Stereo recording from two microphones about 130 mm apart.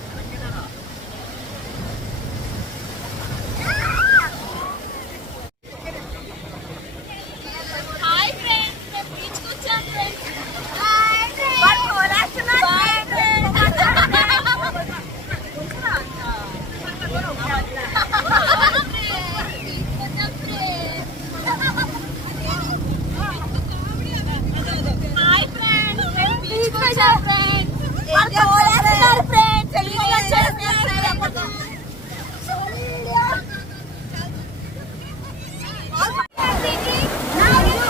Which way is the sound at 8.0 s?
40° right (ahead or behind).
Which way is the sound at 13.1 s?
35° right (ahead or behind).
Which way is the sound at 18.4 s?
35° right (ahead or behind).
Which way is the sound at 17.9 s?
25° right (ahead or behind).